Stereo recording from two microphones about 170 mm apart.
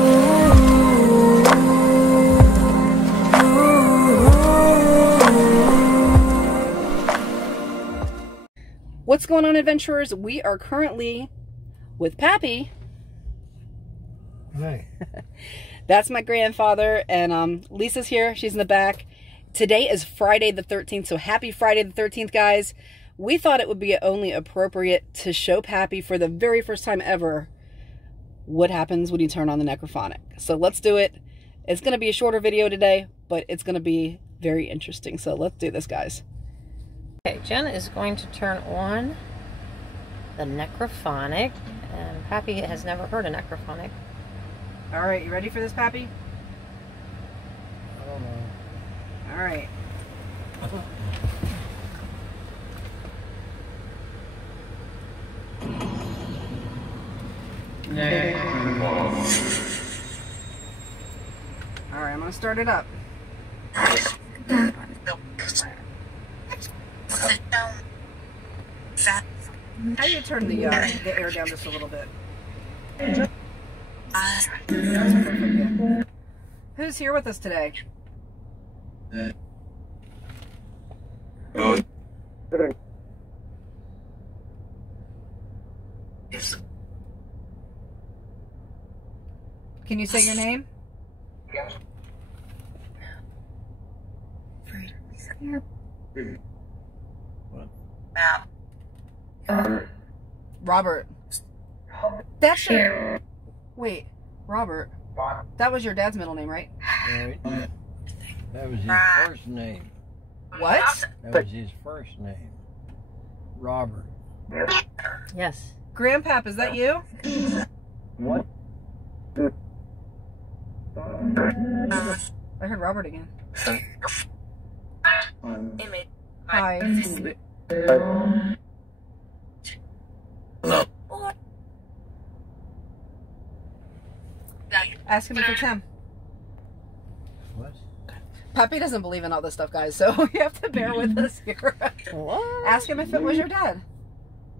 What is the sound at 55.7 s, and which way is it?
Vehicle, centre (ahead or behind).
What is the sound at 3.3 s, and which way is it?
Music, centre (ahead or behind).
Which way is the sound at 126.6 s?
15° left (ahead or behind).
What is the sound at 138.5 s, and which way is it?
Speech, 25° left (ahead or behind).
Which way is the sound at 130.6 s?
15° left (ahead or behind).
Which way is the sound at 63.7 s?
10° left (ahead or behind).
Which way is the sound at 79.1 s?
5° left (ahead or behind).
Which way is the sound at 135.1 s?
10° left (ahead or behind).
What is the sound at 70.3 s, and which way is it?
Speech, 10° left (ahead or behind).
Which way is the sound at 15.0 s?
5° left (ahead or behind).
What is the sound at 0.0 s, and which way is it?
Music, centre (ahead or behind).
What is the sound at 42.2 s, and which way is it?
A woman's voice, 5° left (ahead or behind).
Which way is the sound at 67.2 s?
10° left (ahead or behind).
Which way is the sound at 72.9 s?
10° left (ahead or behind).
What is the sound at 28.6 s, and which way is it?
Speech, centre (ahead or behind).